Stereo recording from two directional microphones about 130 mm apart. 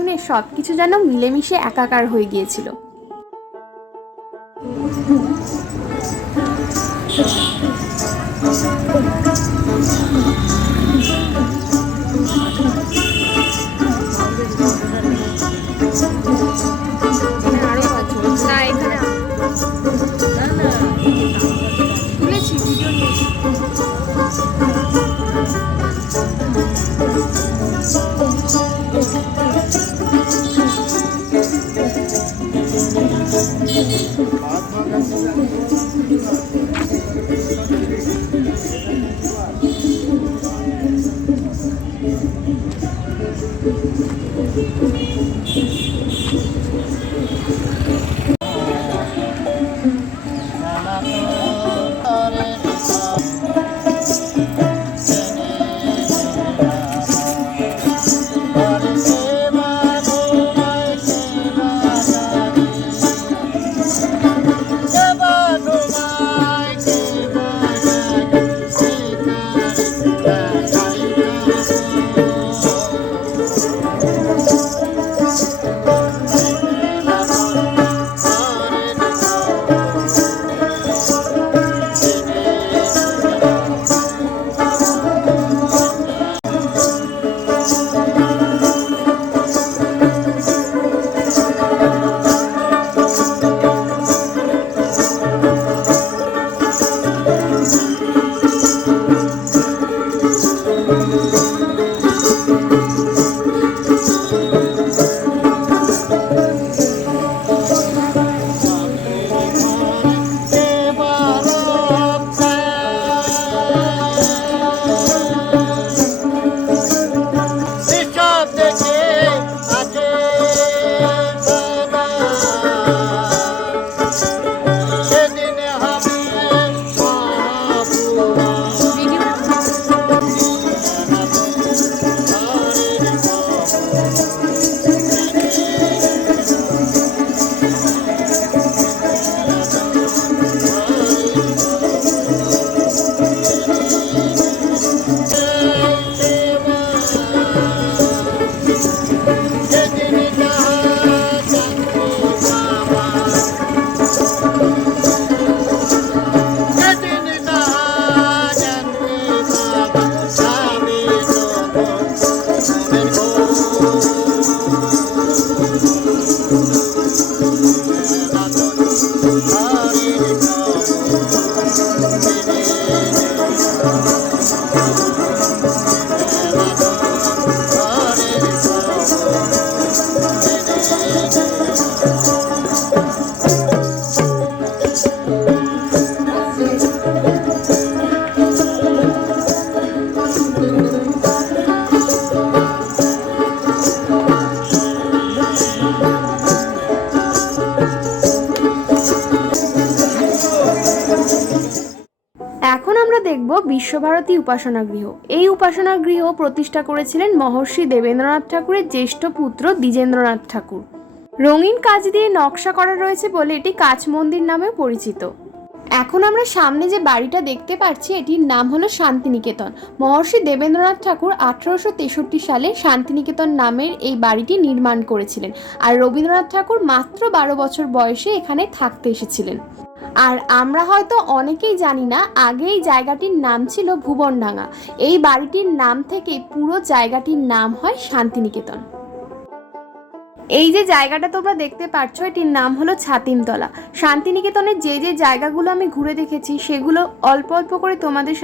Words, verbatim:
সব কিছু যেন মিলেমিশে একাকার হয়ে গিয়েছিল। এখন আমরা দেখব বিশ্বভারতী উপাসনা গৃহ। এই উপাসনা গৃহ প্রতিষ্ঠা করেছিলেন মহর্ষি দেবেন্দ্রনাথ ঠাকুরের জ্যেষ্ঠ পুত্র দ্বিজেন্দ্রনাথ ঠাকুর। রঙিন কাজ দিয়ে নকশা করা রয়েছে বলে এটি কাচ মন্দির নামেও পরিচিত। এখন আমরা সামনে যে বাড়িটা দেখতে পাচ্ছি এটির নাম হলো শান্তিনিকেতন। মহর্ষি দেবেন্দ্রনাথ ঠাকুর আঠারোশো তেষট্টি সালে শান্তিনিকেতন নামের এই বাড়িটি নির্মাণ করেছিলেন, আর রবীন্দ্রনাথ ঠাকুর মাত্র বারো বছর বয়সে এখানে থাকতে এসেছিলেন। আর আমরা হয়তো অনেকেই জানি না, আগে এই জায়গাটির নাম ছিল ভুবনডাঙ্গা। এই বাড়িটির নাম থেকে পুরো জায়গাটির নাম হয় শান্তিনিকেতন। এই যে জায়গাটা তোমরা দেখতে পাচ্ছ এটির নাম হলো ছাতিমতলা। শান্তিনিকেতনের যে যে জায়গাগুলো আমি ঘুরে দেখেছি সেগুলো অল্প অল্প করে তোমাদের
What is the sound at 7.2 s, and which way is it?
Speech, centre (ahead or behind).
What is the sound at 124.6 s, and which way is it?
Music, 10° right (ahead or behind).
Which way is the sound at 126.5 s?
25° left (ahead or behind).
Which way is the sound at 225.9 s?
30° right (ahead or behind).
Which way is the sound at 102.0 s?
10° right (ahead or behind).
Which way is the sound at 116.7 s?
10° right (ahead or behind).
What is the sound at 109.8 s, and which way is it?
Music, 75° right (ahead or behind).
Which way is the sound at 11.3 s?
Centre (ahead or behind).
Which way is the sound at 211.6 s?
15° right (ahead or behind).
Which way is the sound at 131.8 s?
65° right (ahead or behind).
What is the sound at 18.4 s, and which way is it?
Music, 15° left (ahead or behind).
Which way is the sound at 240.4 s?
15° right (ahead or behind).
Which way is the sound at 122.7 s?
10° right (ahead or behind).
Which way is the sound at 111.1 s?
35° right (ahead or behind).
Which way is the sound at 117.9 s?
5° left (ahead or behind).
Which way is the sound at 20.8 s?
40° right (ahead or behind).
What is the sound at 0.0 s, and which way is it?
A woman's voice, 20° right (ahead or behind).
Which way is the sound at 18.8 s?
Centre (ahead or behind).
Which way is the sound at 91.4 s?
10° right (ahead or behind).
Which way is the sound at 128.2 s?
30° left (ahead or behind).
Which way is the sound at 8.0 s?
Centre (ahead or behind).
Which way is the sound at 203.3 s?
15° right (ahead or behind).